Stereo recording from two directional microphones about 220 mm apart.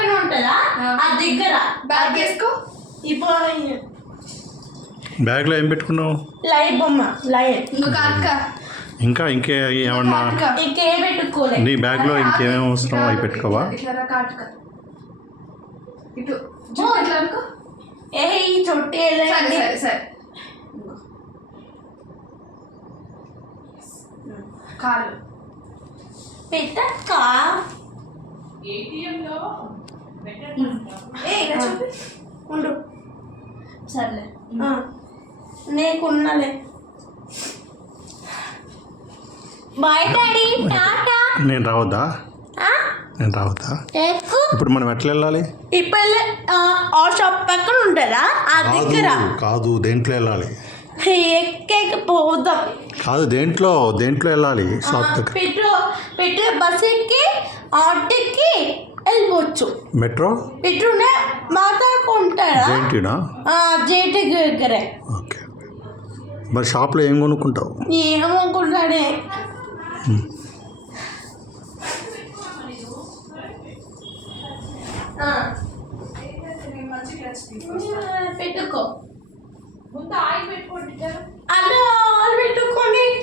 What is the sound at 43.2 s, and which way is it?
A man's voice, 15° left (ahead or behind).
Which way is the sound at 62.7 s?
10° left (ahead or behind).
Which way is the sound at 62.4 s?
15° right (ahead or behind).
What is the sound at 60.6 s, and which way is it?
Speech, 15° right (ahead or behind).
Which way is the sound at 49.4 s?
45° left (ahead or behind).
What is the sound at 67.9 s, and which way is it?
A child's voice, 15° right (ahead or behind).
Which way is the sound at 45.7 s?
15° right (ahead or behind).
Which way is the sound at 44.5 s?
15° left (ahead or behind).